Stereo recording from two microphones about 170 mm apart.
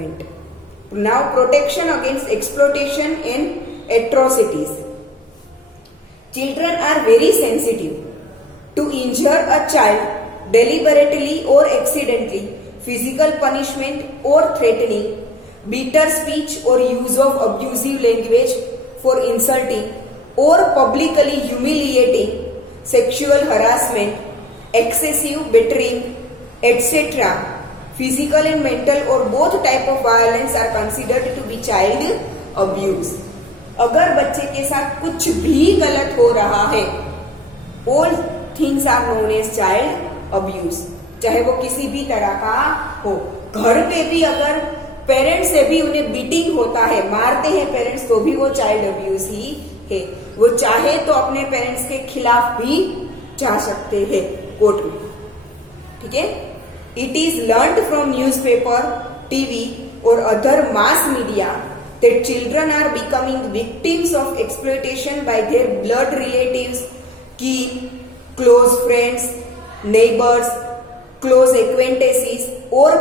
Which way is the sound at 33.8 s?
35° left (ahead or behind).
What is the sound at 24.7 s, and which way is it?
A woman's voice, 35° left (ahead or behind).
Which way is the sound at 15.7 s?
35° left (ahead or behind).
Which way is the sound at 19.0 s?
35° left (ahead or behind).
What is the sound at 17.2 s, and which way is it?
A woman's voice, 30° left (ahead or behind).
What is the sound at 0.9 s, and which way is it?
A woman's voice, 35° left (ahead or behind).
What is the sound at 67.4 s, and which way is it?
A woman's voice, 35° left (ahead or behind).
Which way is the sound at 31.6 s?
35° left (ahead or behind).